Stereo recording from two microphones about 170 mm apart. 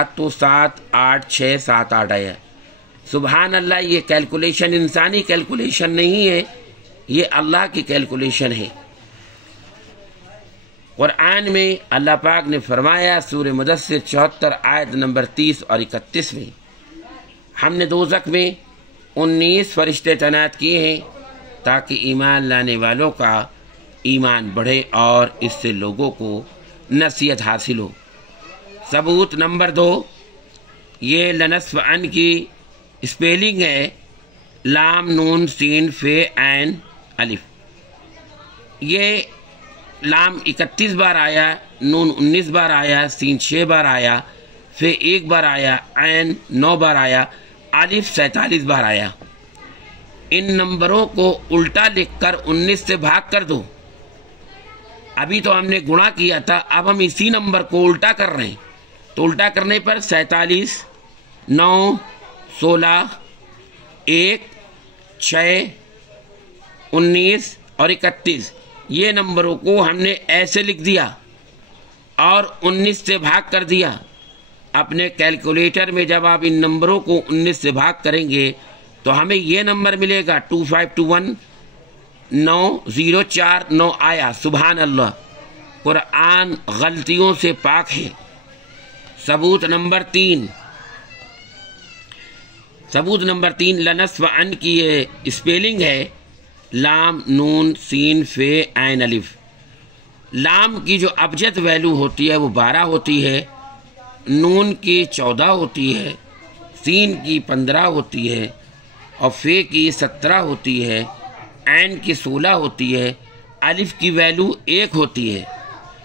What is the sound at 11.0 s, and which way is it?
A man's voice, 80° right.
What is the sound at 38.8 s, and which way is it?
A man's voice, 90° right.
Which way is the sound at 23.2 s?
90° right.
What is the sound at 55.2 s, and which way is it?
A man's voice, 90° right.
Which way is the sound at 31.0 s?
90° right.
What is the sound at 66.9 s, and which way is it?
A man's voice, 80° right.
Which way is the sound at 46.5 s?
90° right.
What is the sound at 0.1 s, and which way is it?
A man's voice, 90° right.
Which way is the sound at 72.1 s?
80° right.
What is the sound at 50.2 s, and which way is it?
A man's voice, 90° right.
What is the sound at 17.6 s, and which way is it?
Speech, 90° right.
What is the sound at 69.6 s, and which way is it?
A man's voice, 90° right.